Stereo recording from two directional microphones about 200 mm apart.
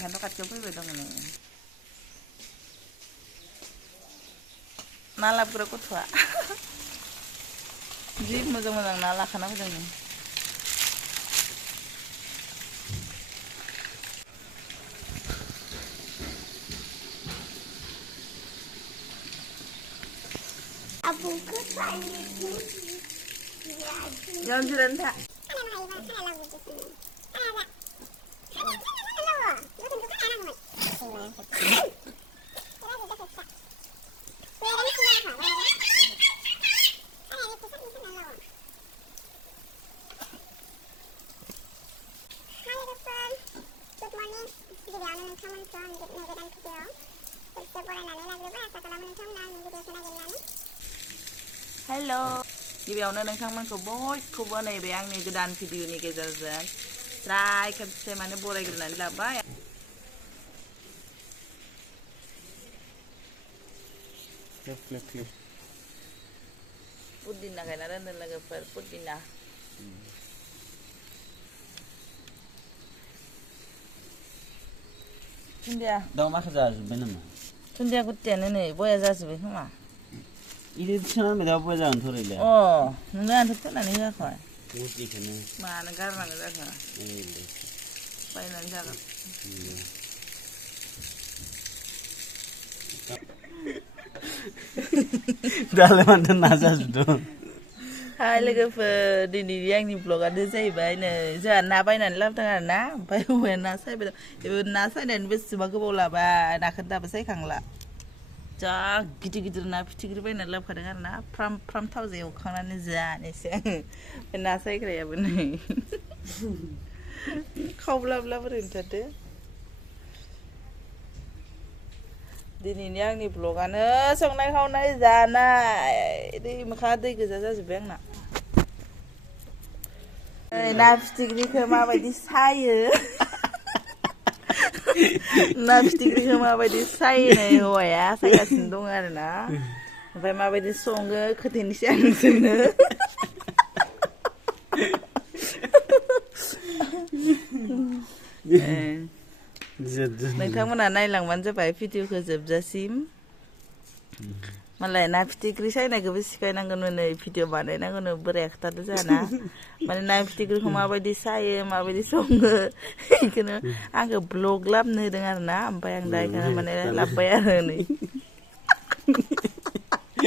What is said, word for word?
Nó cắt cho quý vị dong ini. Nalap kira kutua. Ji moजां-मोजां ना लाखानांगौ जोंनो. Jangan jalan tak? Hello, गिबियावनो नोंथांमोनखौ बयखौबो नैबे आंनि गोदान भिडिअनि गेजेरजों ट्राय खेबसे माने बरायग्रोनानै लाबाय। Definitely. Pudina kayaknya ada lagi per pudina. Tundia. Dah makan jas benar. Tundia kutean ini, boya jas benar. Ini cina mereka boya jangan thori le. Oh, nungguan tu pun nanti nak kau. Mesti kena. Mana karang kita kau. Ini. Painan jaga. Dalam ada nasi sudah. Hai logoफोर दिनै आंनि ब्लगानो जाहैबाय नै जोंहा ना बायनानै लाबोदों आरो ना ओमफ्राय हौवाया ना सायबाय दं ना सायनानै बेसेबा गोबाव लाबाय नाखौ दाबो सायखांला जा गिदिर गिदिर ना फिथिख्रि बायनानै लाबोखादों आरो ना फ्राम फ्राम थावजों एवखांनानै जानोसै आङो ना सायग्रायाबो नै खावब्लाब्ला बोरै मोनथारदो दिनैनि आंनि ब्लगानो संनाय खावनाय जानाय दै मोखा दै गोजा जाजोब्बाय आंना ना फिथिख्रिखौ माबायदि सायो ना फिथिख्रिखौ माबायदि सायो नै हौवाया सायगासिनो दं आरो ना ओमफ्राय माबायदि सङो खोथायनोसै आं नोंसोरनो नोंथांमोना नायलांबानो जाबाय भिडिअखौ जोबजासिम मालाय ना फिथिख्रि सायनायखौबो सिखायनांगोन नै भिडिअ बानायनांगोन बोराया खोथादो जाना माने ना फिथिख्रिखौ माबायदि सायो माबायदि सङो बेखौनो आंखौ ब्लग लाबोनो होदों आरो ना ओमफ्राय आं दा बेखौनो माने लाबोबाय आरो नै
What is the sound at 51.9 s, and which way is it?
Speech, 5° left (ahead or behind).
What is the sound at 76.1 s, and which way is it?
Speech, 30° right (ahead or behind).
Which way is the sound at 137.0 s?
5° left (ahead or behind).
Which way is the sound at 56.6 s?
60° left (ahead or behind).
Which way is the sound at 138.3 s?
30° left (ahead or behind).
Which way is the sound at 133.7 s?
20° left (ahead or behind).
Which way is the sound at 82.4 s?
5° right (ahead or behind).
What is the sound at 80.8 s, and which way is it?
Speech, 30° right (ahead or behind).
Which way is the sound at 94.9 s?
Centre (ahead or behind).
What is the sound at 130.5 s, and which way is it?
A woman's voice, 15° left (ahead or behind).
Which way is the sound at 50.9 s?
60° left (ahead or behind).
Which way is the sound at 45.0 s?
10° left (ahead or behind).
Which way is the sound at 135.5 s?
15° left (ahead or behind).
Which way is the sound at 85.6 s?
5° left (ahead or behind).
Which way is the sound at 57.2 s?
Centre (ahead or behind).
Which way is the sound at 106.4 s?
Centre (ahead or behind).